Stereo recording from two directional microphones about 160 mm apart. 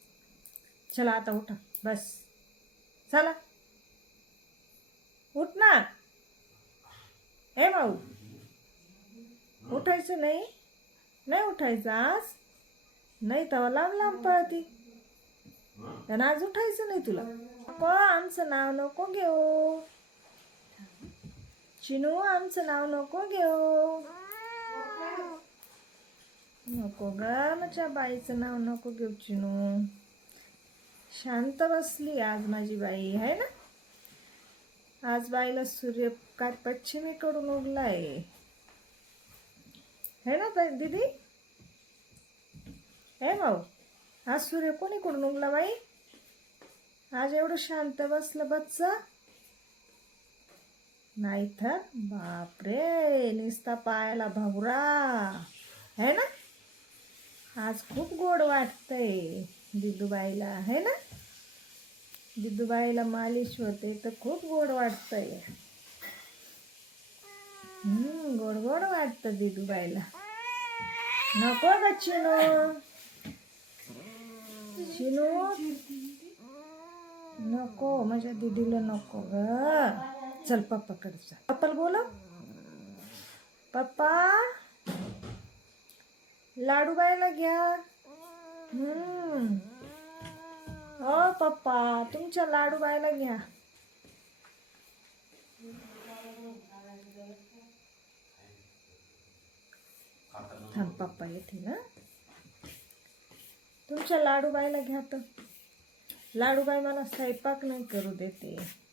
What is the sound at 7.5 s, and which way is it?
Speech, 30° right (ahead or behind).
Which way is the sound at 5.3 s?
30° right (ahead or behind).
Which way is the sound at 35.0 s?
30° right (ahead or behind).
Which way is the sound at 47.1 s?
25° right (ahead or behind).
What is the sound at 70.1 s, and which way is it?
Cat, 10° left (ahead or behind).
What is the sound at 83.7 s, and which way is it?
Speech, 30° right (ahead or behind).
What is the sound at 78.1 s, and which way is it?
Speech, 30° right (ahead or behind).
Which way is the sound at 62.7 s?
25° right (ahead or behind).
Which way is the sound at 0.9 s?
30° right (ahead or behind).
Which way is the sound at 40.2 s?
25° right (ahead or behind).